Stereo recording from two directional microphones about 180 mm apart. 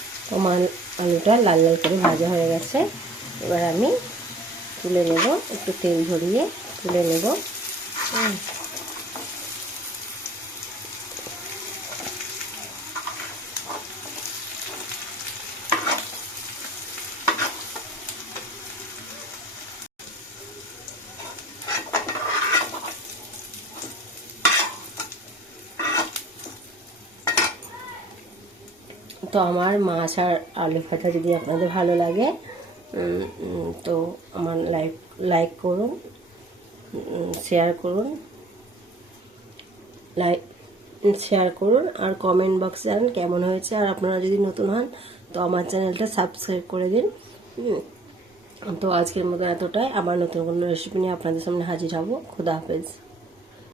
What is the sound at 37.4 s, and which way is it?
Speech, 40° right (ahead or behind).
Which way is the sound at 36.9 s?
30° right (ahead or behind).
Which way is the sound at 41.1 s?
35° right (ahead or behind).